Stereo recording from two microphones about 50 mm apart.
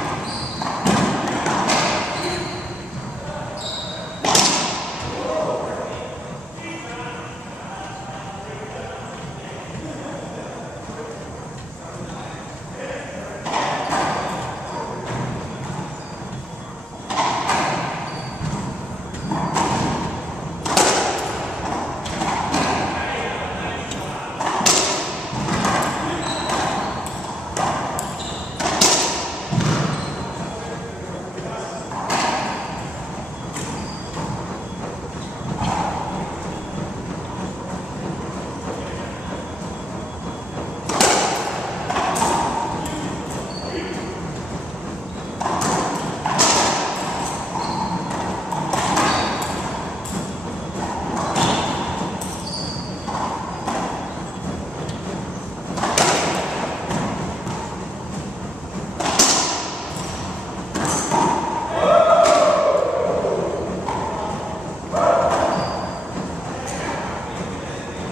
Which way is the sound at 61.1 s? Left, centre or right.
Centre.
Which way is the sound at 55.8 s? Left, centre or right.
Centre.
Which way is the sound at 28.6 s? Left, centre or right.
Centre.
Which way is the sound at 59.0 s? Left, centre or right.
Centre.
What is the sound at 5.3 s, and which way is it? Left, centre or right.
Slam, centre.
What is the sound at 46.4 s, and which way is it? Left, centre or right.
Whip, centre.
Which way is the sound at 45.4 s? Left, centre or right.
Centre.